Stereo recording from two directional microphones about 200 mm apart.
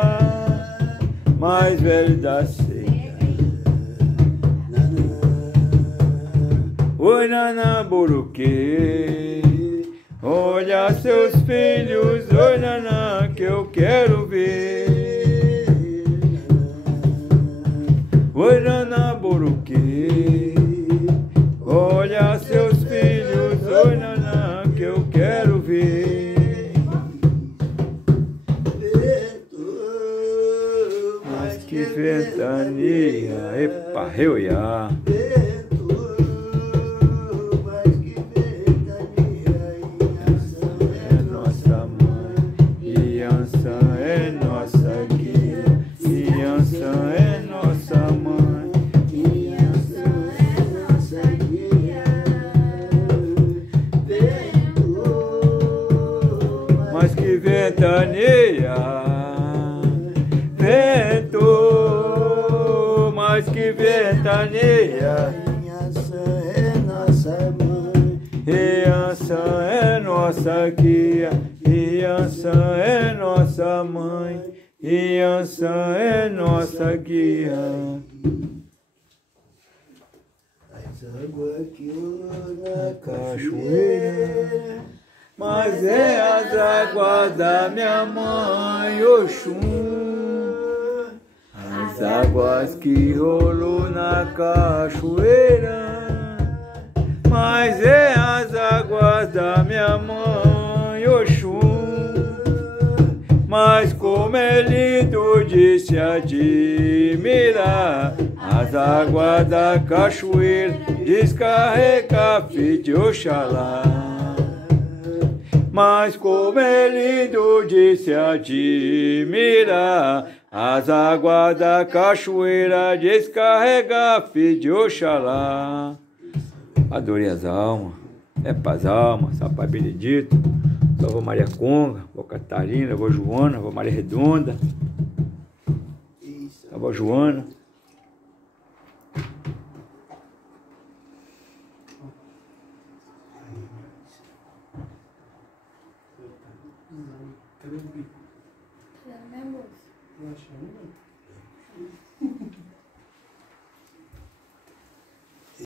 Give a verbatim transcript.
mais velho da seca. Oi, Nanamburuque, olha seus filhos, oi, Nanã, que eu quero ver. Oi, Nanamburuque, olha seus filhos, oi, Nanã, que eu quero ver. Mas que ventania, epa, reuiá. Mas que ventania, vento, mas que ventania. Criança é nossa mãe, criança é nossa guia, criança é nossa mãe, criança é nossa guia. As águas que rolam na cachoeira, mas é as águas da minha mãe, Oxum. As águas que rolou na cachoeira, mas é as águas da minha mãe, Oxum. Mas como é lindo de se admirar, as águas da cachoeira descarrega fim de Oxalá. Mas como é lindo de se admirar, as águas da cachoeira descarrega filho de Oxalá. Adorei as almas, é paz almas, Sapai Benedito, Salva Maria Conga, Vó Catarina, Vó Joana, Vó Maria Redonda, a Vó Joana.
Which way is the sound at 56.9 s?
Centre (ahead or behind).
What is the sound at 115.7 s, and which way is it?
Mantra, centre (ahead or behind).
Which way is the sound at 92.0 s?
15° right (ahead or behind).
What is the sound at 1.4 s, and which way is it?
Music, 20° left (ahead or behind).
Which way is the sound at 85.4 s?
20° right (ahead or behind).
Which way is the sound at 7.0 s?
25° left (ahead or behind).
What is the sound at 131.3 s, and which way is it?
Speech, 10° left (ahead or behind).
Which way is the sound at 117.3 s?
5° right (ahead or behind).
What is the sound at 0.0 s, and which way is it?
Music, 10° left (ahead or behind).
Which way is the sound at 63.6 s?
5° left (ahead or behind).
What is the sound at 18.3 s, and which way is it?
Music, 5° right (ahead or behind).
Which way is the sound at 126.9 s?
Centre (ahead or behind).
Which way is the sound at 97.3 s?
5° right (ahead or behind).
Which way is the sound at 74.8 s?
Centre (ahead or behind).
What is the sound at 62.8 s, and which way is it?
Music, 10° right (ahead or behind).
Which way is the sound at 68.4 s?
5° left (ahead or behind).